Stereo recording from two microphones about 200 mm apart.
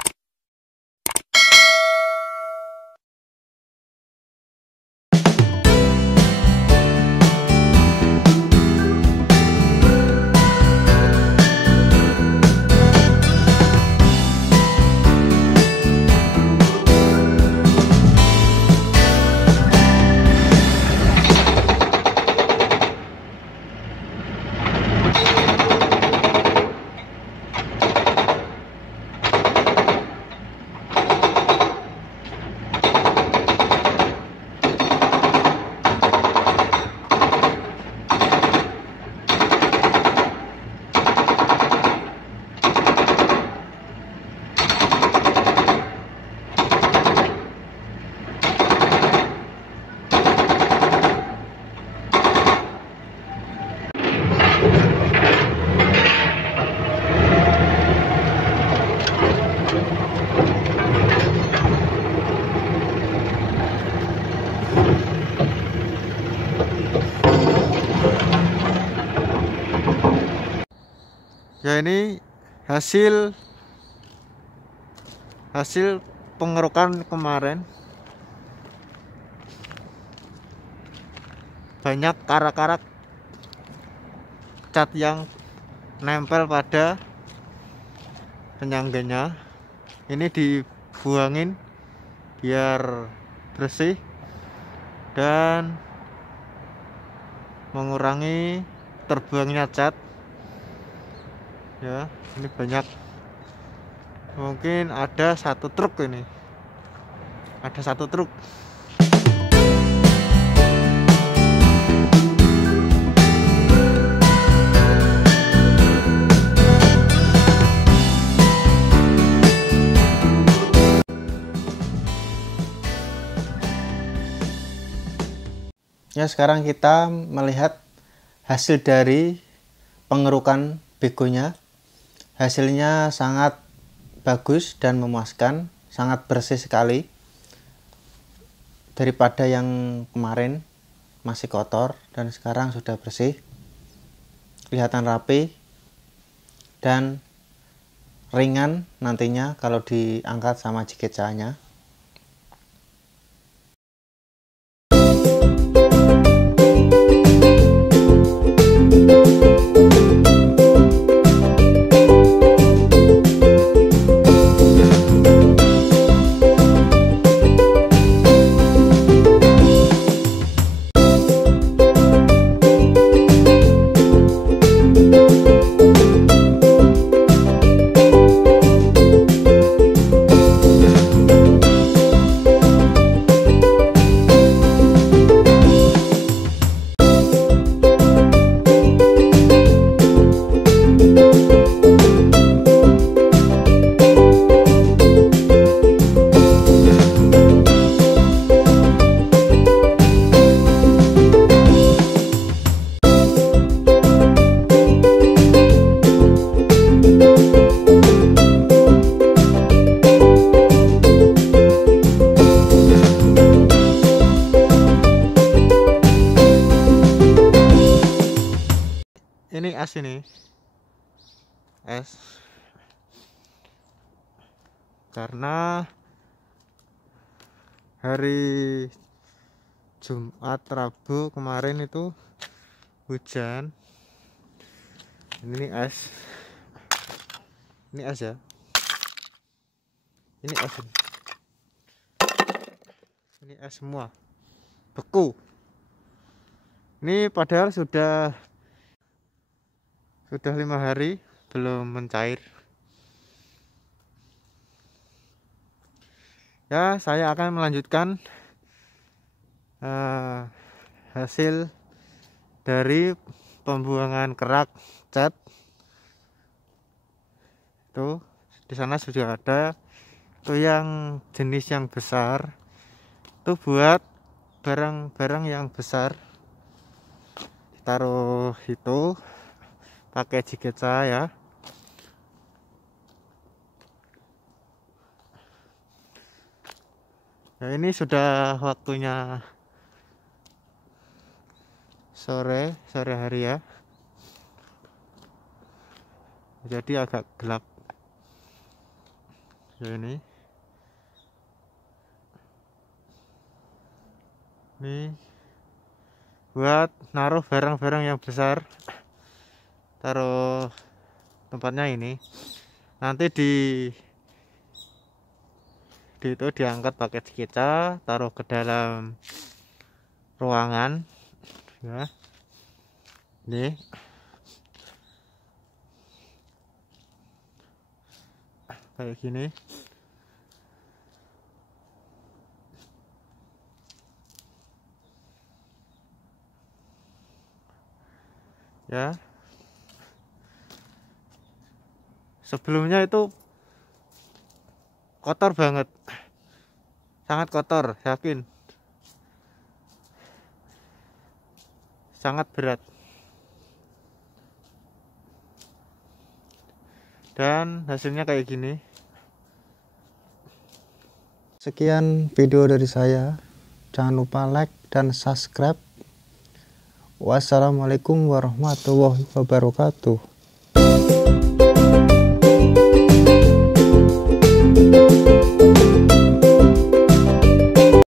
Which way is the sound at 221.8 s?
Centre (ahead or behind).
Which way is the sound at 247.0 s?
5° left (ahead or behind).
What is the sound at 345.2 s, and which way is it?
Speech, 5° left (ahead or behind).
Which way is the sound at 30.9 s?
15° left (ahead or behind).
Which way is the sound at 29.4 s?
15° left (ahead or behind).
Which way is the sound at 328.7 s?
5° left (ahead or behind).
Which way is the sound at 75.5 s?
Centre (ahead or behind).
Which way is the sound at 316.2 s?
5° left (ahead or behind).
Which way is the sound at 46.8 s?
15° left (ahead or behind).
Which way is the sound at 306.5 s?
10° left (ahead or behind).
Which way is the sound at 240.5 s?
5° left (ahead or behind).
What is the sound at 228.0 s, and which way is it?
Speech, 10° left (ahead or behind).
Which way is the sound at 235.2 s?
10° left (ahead or behind).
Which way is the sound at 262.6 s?
10° left (ahead or behind).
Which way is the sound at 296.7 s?
10° left (ahead or behind).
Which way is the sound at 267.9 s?
10° left (ahead or behind).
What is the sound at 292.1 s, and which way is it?
Speech, 20° left (ahead or behind).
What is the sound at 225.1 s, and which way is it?
Speech, 5° left (ahead or behind).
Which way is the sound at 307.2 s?
10° left (ahead or behind).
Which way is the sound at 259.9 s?
10° left (ahead or behind).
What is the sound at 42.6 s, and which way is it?
Machine gun, 15° left (ahead or behind).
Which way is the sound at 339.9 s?
15° left (ahead or behind).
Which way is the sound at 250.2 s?
15° left (ahead or behind).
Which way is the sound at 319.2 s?
Centre (ahead or behind).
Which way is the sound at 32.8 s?
15° left (ahead or behind).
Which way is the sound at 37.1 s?
15° left (ahead or behind).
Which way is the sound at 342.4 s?
10° left (ahead or behind).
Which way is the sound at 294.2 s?
15° left (ahead or behind).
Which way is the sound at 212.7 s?
Centre (ahead or behind).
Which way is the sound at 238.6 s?
Centre (ahead or behind).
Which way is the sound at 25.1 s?
10° left (ahead or behind).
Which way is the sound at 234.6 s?
15° left (ahead or behind).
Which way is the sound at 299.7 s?
Centre (ahead or behind).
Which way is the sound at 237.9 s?
Centre (ahead or behind).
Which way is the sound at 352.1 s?
10° left (ahead or behind).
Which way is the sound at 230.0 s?
20° left (ahead or behind).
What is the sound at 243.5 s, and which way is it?
Speech, 5° left (ahead or behind).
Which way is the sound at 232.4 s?
5° left (ahead or behind).